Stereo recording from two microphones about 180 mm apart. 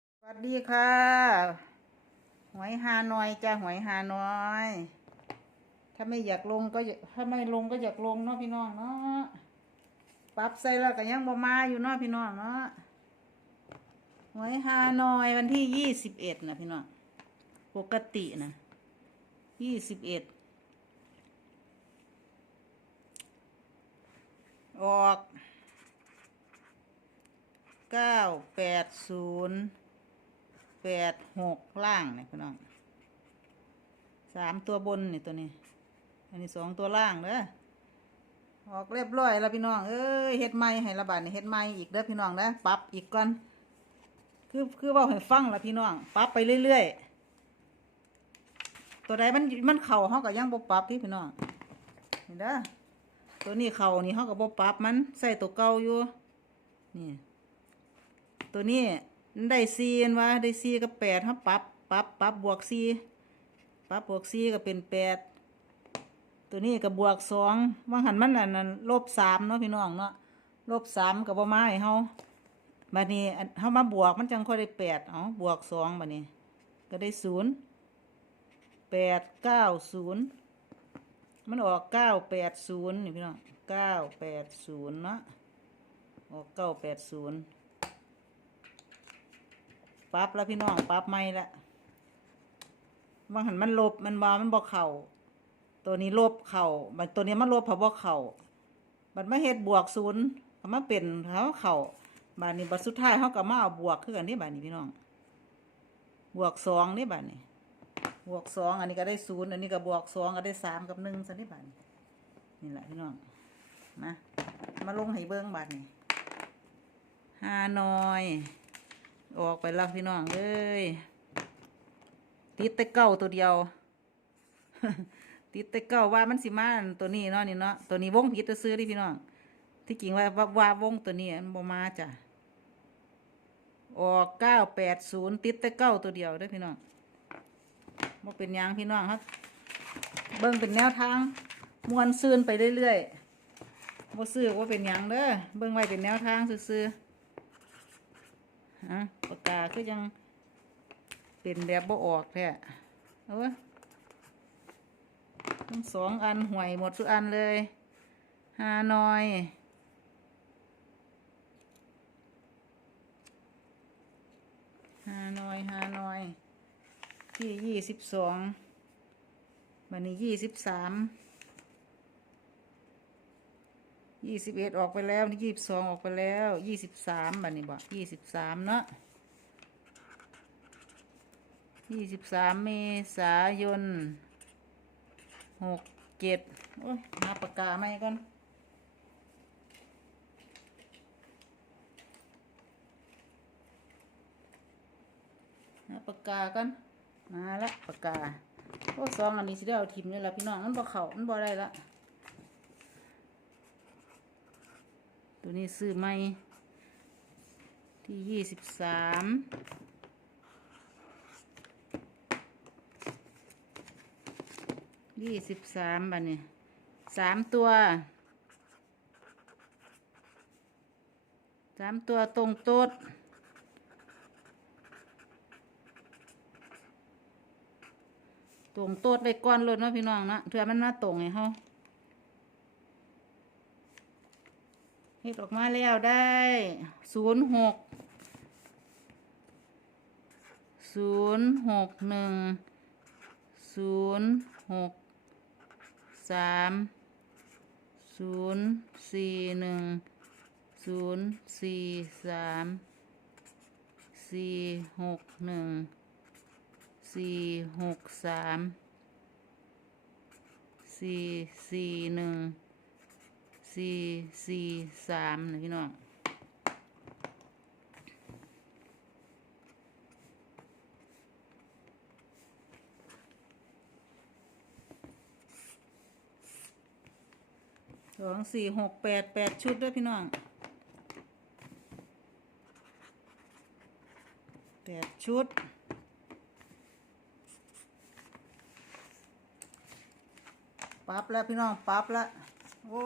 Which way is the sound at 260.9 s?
55° right (ahead or behind).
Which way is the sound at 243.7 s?
60° right (ahead or behind).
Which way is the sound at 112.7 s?
30° right (ahead or behind).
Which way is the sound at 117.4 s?
60° right (ahead or behind).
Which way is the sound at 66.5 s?
35° right (ahead or behind).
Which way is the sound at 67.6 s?
40° right (ahead or behind).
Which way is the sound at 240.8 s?
60° right (ahead or behind).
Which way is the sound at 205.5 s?
60° right (ahead or behind).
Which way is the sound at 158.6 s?
65° right (ahead or behind).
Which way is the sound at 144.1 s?
40° right (ahead or behind).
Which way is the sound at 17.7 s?
45° right (ahead or behind).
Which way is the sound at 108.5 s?
25° right (ahead or behind).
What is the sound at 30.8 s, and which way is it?
Speech, 45° right (ahead or behind).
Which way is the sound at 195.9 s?
50° right (ahead or behind).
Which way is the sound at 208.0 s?
55° right (ahead or behind).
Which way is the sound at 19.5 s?
35° right (ahead or behind).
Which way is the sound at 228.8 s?
65° right (ahead or behind).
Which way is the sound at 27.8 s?
45° right (ahead or behind).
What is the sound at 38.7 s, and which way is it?
Speech, 20° right (ahead or behind).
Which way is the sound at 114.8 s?
15° right (ahead or behind).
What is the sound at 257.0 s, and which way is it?
Speech, 55° right (ahead or behind).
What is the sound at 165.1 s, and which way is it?
Speech, 45° right (ahead or behind).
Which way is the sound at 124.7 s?
60° right (ahead or behind).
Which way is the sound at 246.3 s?
55° right (ahead or behind).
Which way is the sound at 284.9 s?
40° right (ahead or behind).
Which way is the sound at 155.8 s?
35° right (ahead or behind).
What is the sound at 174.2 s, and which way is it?
Speech, 50° right (ahead or behind).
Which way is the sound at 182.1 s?
60° right (ahead or behind).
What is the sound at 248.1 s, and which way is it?
Speech, 60° right (ahead or behind).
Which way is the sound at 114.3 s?
20° left (ahead or behind).